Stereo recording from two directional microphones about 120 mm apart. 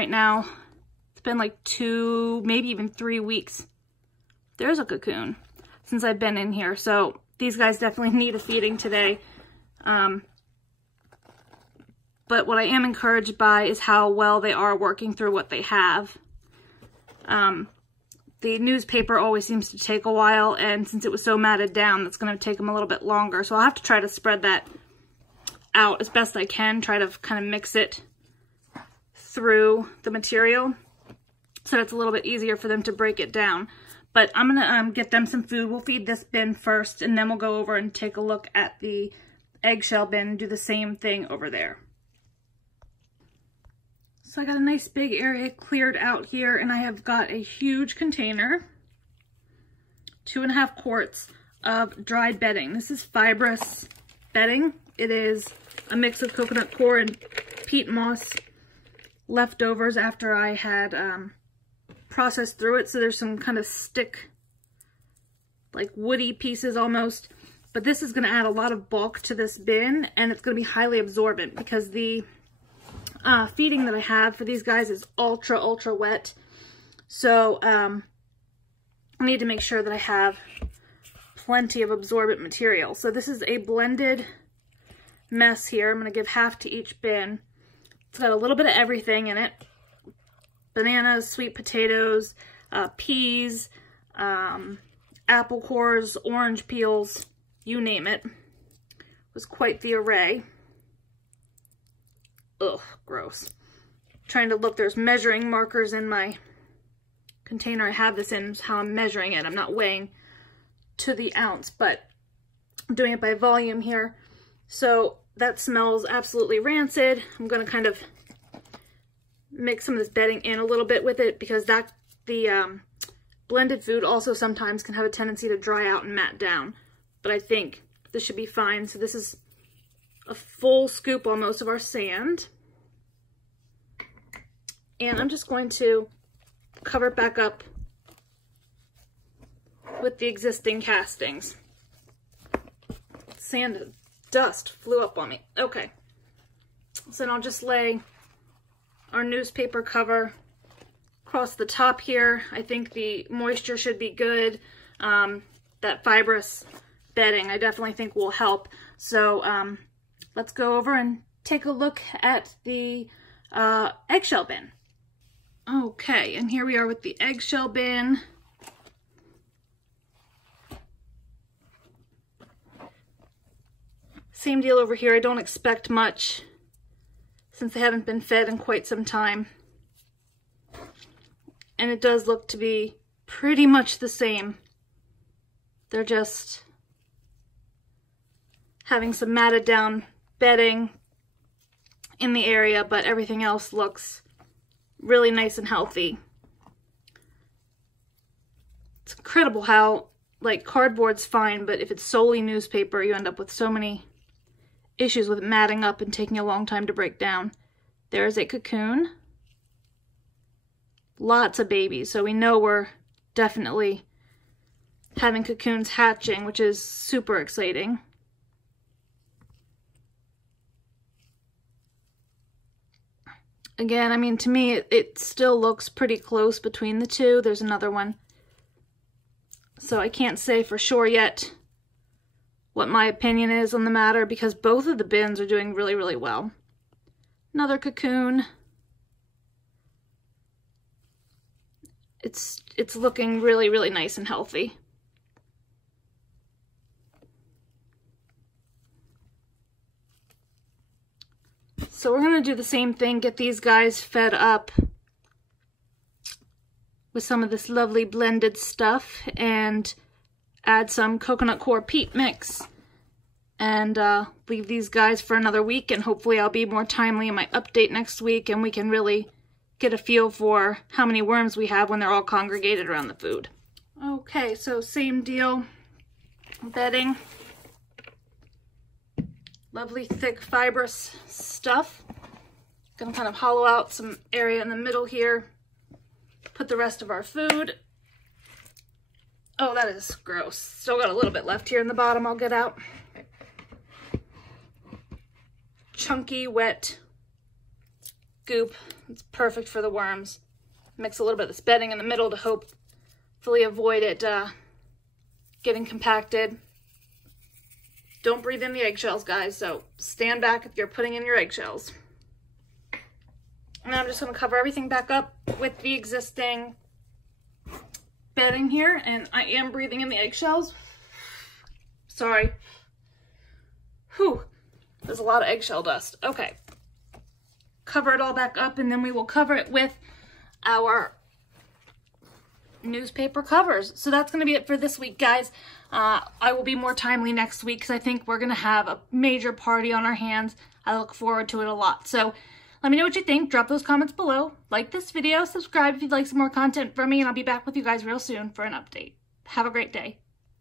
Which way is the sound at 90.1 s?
15° right (ahead or behind).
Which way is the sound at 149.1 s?
10° left (ahead or behind).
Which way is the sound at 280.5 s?
Centre (ahead or behind).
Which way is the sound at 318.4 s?
15° left (ahead or behind).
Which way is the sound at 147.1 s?
15° left (ahead or behind).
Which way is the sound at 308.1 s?
5° right (ahead or behind).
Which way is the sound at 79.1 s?
15° left (ahead or behind).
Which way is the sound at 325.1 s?
5° left (ahead or behind).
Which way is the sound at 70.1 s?
20° left (ahead or behind).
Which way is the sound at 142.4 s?
15° right (ahead or behind).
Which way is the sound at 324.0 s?
Centre (ahead or behind).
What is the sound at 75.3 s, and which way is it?
Speech, 40° left (ahead or behind).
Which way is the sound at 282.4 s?
Centre (ahead or behind).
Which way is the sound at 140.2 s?
15° left (ahead or behind).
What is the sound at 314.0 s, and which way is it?
Speech, 10° right (ahead or behind).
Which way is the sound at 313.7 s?
5° right (ahead or behind).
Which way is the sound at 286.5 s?
5° left (ahead or behind).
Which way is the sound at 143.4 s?
20° left (ahead or behind).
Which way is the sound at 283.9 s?
Centre (ahead or behind).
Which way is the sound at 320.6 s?
25° left (ahead or behind).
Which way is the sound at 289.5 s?
5° right (ahead or behind).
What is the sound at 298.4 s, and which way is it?
Speech, centre (ahead or behind).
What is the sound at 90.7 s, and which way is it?
Speech, 20° left (ahead or behind).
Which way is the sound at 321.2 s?
Centre (ahead or behind).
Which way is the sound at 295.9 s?
10° left (ahead or behind).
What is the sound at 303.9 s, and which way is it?
Speech, centre (ahead or behind).